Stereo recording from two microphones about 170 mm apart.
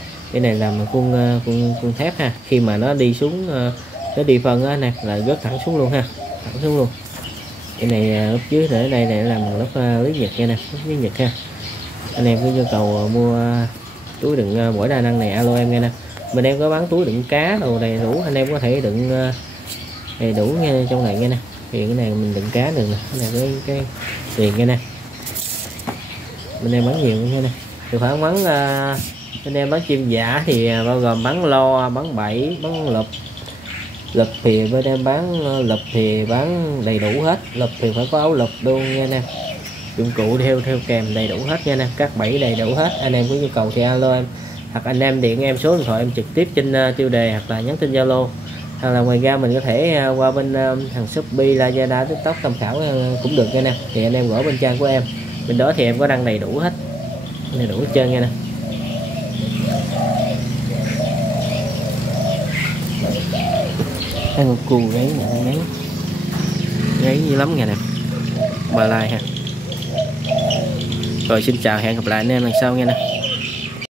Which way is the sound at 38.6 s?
20° right (ahead or behind).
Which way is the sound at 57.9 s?
10° right (ahead or behind).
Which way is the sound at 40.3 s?
10° right (ahead or behind).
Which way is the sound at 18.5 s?
10° right (ahead or behind).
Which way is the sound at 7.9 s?
5° right (ahead or behind).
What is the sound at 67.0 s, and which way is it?
Speech, centre (ahead or behind).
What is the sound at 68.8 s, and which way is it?
Speech, 5° right (ahead or behind).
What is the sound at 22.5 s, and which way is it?
Speech, 15° right (ahead or behind).